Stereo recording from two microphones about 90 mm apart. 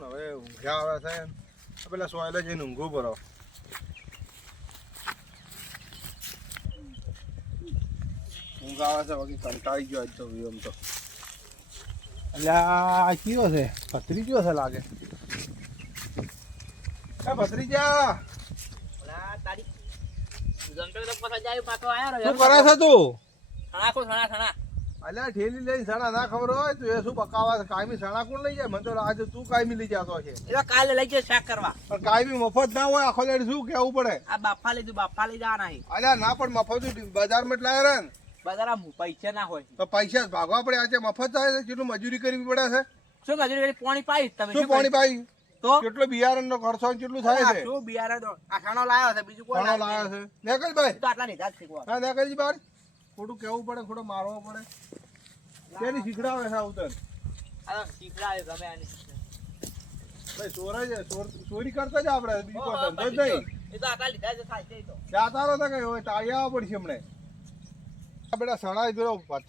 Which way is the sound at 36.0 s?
30° left (ahead or behind).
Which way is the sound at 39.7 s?
15° left (ahead or behind).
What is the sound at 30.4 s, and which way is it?
Speech, 35° right (ahead or behind).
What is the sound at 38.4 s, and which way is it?
Speech, 20° right (ahead or behind).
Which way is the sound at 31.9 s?
5° left (ahead or behind).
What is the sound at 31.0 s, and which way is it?
Speech, 15° right (ahead or behind).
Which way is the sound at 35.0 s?
15° right (ahead or behind).